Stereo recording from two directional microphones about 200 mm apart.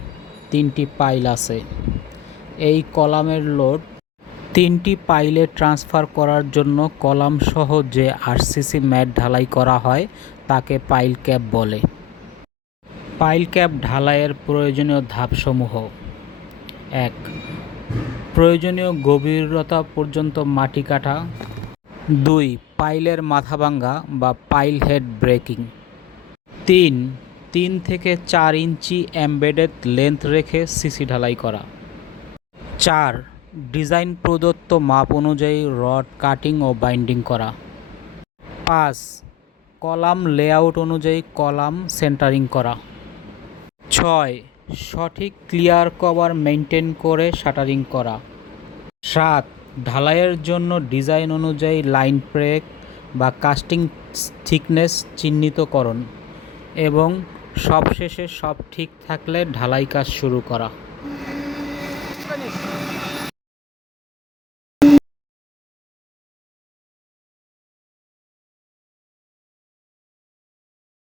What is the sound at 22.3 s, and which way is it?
Speech, 50° left (ahead or behind).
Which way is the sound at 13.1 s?
35° left (ahead or behind).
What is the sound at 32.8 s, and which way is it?
A man's voice, 40° left (ahead or behind).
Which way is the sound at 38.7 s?
50° left (ahead or behind).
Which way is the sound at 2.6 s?
35° left (ahead or behind).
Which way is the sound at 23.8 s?
45° left (ahead or behind).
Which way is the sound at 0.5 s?
35° left (ahead or behind).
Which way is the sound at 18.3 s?
30° left (ahead or behind).